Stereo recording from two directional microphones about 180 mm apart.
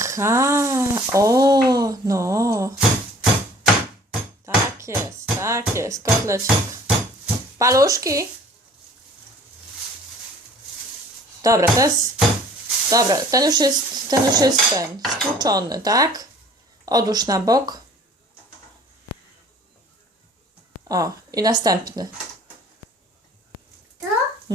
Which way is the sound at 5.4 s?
15° right (ahead or behind).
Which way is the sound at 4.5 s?
15° right (ahead or behind).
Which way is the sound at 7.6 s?
15° right (ahead or behind).